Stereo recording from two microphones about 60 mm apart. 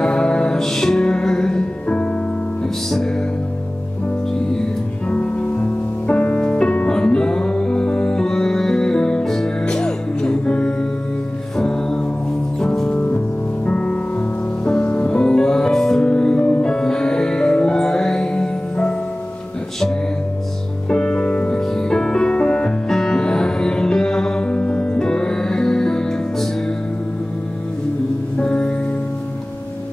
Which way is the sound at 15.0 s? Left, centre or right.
Centre.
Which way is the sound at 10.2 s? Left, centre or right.
Centre.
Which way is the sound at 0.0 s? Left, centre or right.
Centre.